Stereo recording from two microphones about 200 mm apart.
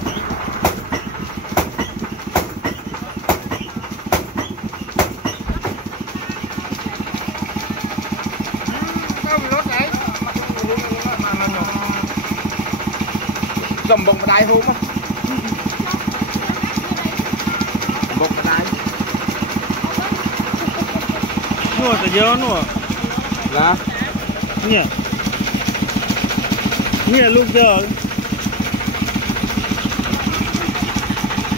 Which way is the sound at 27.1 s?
55° left (ahead or behind).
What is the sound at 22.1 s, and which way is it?
Speech, 15° left (ahead or behind).